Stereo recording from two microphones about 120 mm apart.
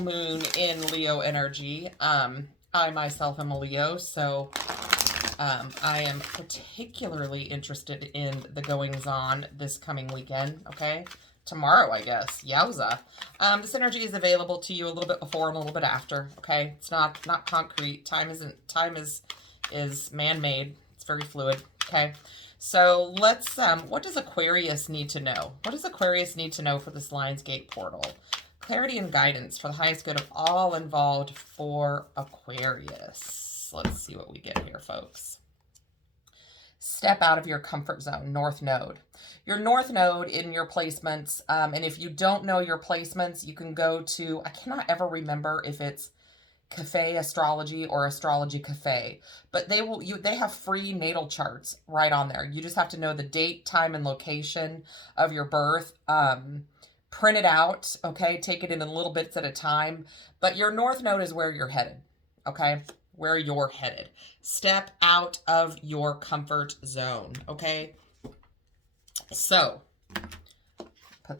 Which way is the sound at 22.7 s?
45° left (ahead or behind).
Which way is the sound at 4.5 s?
20° right (ahead or behind).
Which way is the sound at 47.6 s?
35° left (ahead or behind).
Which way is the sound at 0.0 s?
50° left (ahead or behind).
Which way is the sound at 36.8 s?
35° left (ahead or behind).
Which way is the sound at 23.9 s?
45° left (ahead or behind).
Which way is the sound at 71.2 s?
25° left (ahead or behind).